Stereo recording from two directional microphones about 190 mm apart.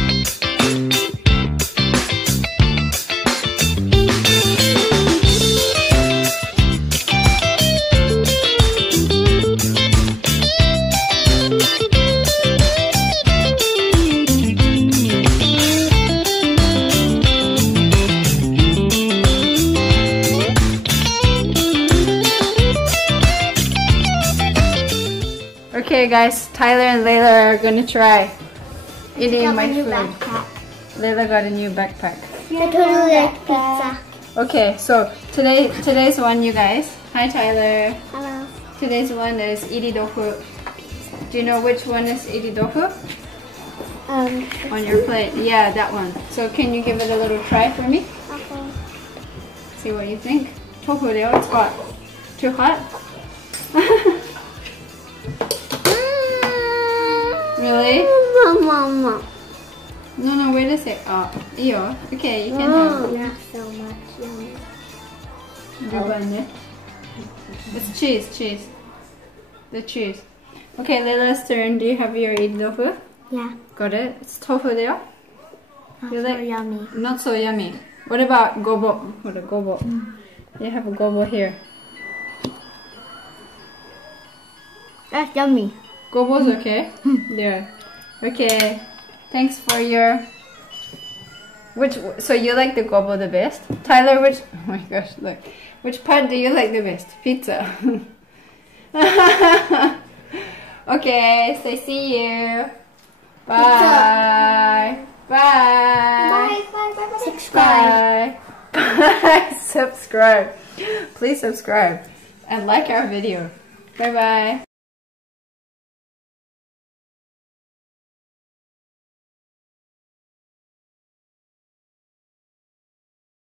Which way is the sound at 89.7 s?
15° left (ahead or behind).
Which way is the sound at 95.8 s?
40° left (ahead or behind).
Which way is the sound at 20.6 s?
Centre (ahead or behind).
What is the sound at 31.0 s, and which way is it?
A woman's voice, 15° left (ahead or behind).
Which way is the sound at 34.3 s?
20° left (ahead or behind).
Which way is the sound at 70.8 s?
35° left (ahead or behind).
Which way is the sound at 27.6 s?
30° right (ahead or behind).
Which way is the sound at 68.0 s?
45° left (ahead or behind).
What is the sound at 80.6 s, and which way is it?
Speech, 45° left (ahead or behind).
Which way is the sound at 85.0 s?
5° right (ahead or behind).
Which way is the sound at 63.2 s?
Centre (ahead or behind).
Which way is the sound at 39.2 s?
40° left (ahead or behind).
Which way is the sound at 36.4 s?
45° left (ahead or behind).